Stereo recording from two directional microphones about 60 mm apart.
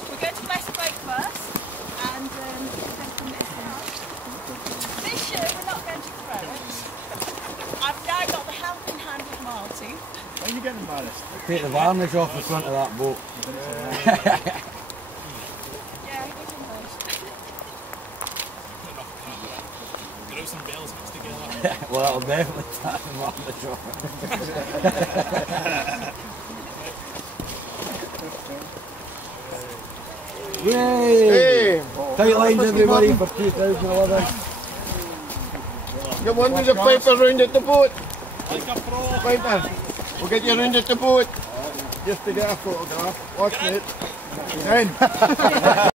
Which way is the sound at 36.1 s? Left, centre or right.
Left.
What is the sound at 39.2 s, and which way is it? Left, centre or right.
Speech, left.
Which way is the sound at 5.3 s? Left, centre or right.
Right.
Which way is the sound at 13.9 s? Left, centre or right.
Right.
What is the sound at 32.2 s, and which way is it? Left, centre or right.
Speech, right.